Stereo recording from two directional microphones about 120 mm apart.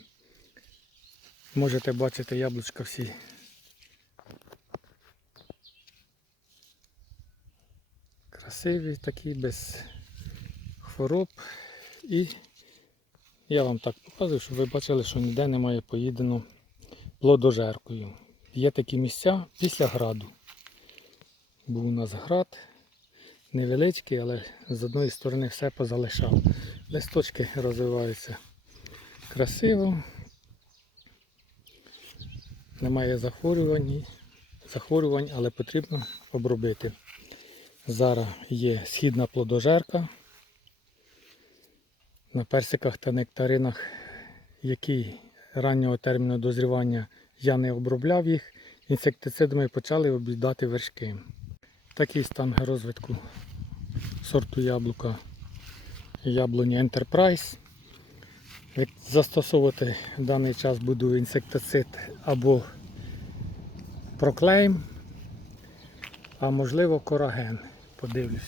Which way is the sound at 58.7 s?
35° left (ahead or behind).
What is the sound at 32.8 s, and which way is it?
Speech, 40° left (ahead or behind).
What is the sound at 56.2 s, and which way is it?
Speech, 40° left (ahead or behind).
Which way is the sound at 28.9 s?
30° left (ahead or behind).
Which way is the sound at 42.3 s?
40° left (ahead or behind).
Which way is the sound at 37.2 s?
55° left (ahead or behind).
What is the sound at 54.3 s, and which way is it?
Speech, 45° left (ahead or behind).